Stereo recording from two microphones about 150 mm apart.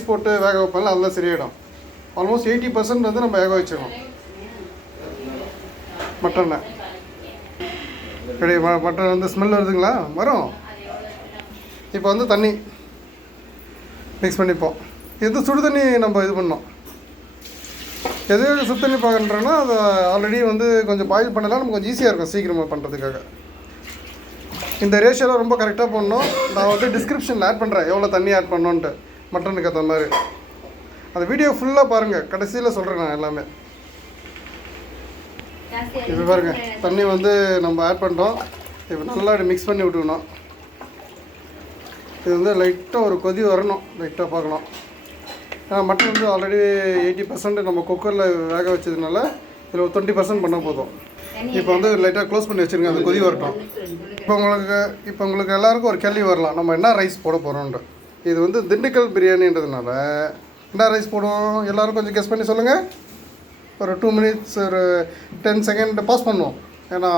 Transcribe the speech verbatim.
போட்டு வேக வைப்பாங்க, அதெல்லாம் சரியாயிடும். ஆல்மோஸ்ட் எயிட்டி பர்சன்ட் வந்து நம்ம வேக வச்சிடணும் மட்டனை. கிடையாது மட்டன் வந்து ஸ்மெல் வருதுங்களா? வரும். இப்போ வந்து தண்ணி மிக்ஸ் பண்ணிப்போம். இது சுடு தண்ணி நம்ம இது பண்ணோம். எது சுடு தண்ணி பார்க்குறோன்னா அதை ஆல்ரெடி வந்து கொஞ்சம் பாயில் பண்ணலாம், நமக்கு கொஞ்சம் ஈஸியாக இருக்கும் சீக்கிரமாக பண்ணுறதுக்காக. இந்த ரேஷியோவில் ரொம்ப கரெக்டாக பண்ணணும். நான் வந்து டிஸ்கிரிப்ஷனில் ஆட் பண்ணுறேன் எவ்வளோ தண்ணி ஆட் பண்ணோன்ட்டு மட்டனுக்கு ஏற்ற மாதிரி. அந்த வீடியோ ஃபுல்லாக பாருங்கள், கடைசியில் சொல்கிறேன் நான் எல்லாமே. இப்போ பாருங்கள் தண்ணி வந்து நம்ம ஆட் பண்ணிட்டோம். இப்போ நல்லா மிக்ஸ் பண்ணி விட்டுக்கணும். இது வந்து லைட்டாக ஒரு கொதி வரணும், லைட்டாக பார்க்கணும். ஏன்னா மட்டன் வந்து ஆல்ரெடி எயிட்டி பர்சன்ட் நம்ம குக்கரில் வேக வச்சதுனால இதில் ஒரு டுவெண்ட்டி பர்சன்ட் பண்ணால் போதும். இப்போ வந்து லைட்டாக க்ளோஸ் பண்ணி வச்சுருங்க, அந்த கொதி வரட்டும். இப்போ உங்களுக்கு இப்போ உங்களுக்கு எல்லாேருக்கும் ஒரு கேள்வி வரலாம், நம்ம என்ன ரைஸ் போட போகிறோன்ற. இது வந்து திண்டுக்கல் பிரியாணின்றதுனால என்ன ரைஸ் போடுவோம் எல்லோரும் கொஞ்சம் கெஸ் பண்ணி சொல்லுங்கள். ஒரு டூ மினிட்ஸ் ஒரு டென் செகண்ட் பாஸ் பண்ணுவோம். ஏன்னா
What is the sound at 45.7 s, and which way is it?
A man's voice, 5° left (ahead or behind).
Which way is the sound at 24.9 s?
5° left (ahead or behind).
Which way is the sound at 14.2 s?
5° left (ahead or behind).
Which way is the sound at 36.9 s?
Centre (ahead or behind).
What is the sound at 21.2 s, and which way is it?
A man's voice, 20° right (ahead or behind).